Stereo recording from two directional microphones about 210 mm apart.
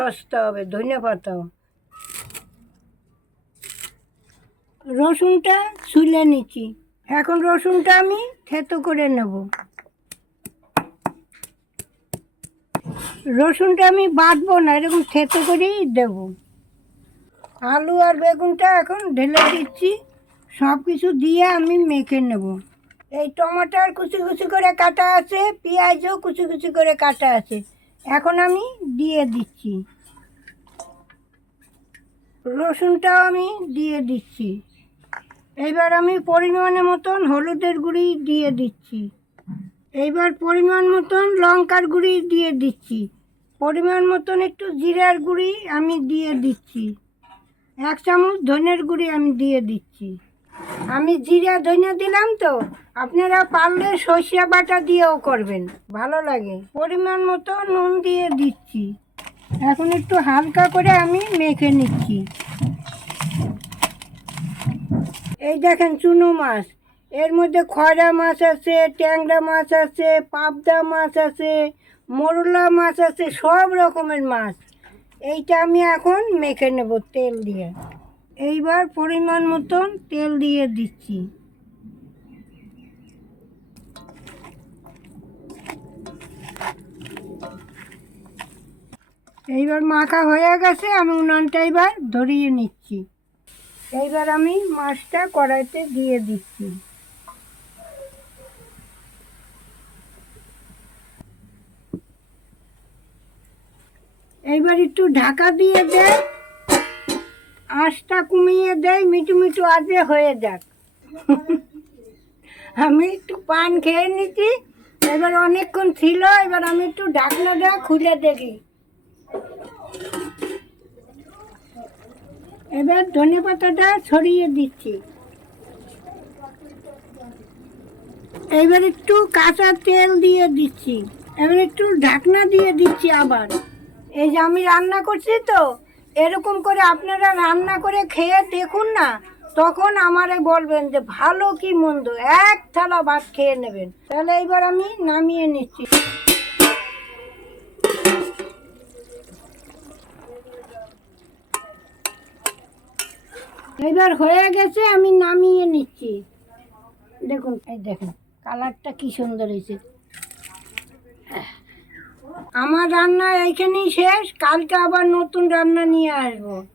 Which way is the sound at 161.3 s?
15° right (ahead or behind).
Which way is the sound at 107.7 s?
10° left (ahead or behind).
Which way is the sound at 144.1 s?
20° left (ahead or behind).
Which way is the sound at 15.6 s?
Centre (ahead or behind).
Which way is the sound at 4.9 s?
30° left (ahead or behind).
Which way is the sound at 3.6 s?
45° right (ahead or behind).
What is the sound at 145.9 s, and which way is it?
Music, 10° right (ahead or behind).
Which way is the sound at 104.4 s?
50° left (ahead or behind).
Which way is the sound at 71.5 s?
10° right (ahead or behind).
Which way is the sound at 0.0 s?
5° right (ahead or behind).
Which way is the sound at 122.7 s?
35° left (ahead or behind).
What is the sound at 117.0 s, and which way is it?
Speech, 20° left (ahead or behind).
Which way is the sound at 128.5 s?
60° left (ahead or behind).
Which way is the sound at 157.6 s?
20° right (ahead or behind).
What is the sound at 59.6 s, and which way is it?
Speech, 25° right (ahead or behind).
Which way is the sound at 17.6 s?
20° right (ahead or behind).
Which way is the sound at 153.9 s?
35° left (ahead or behind).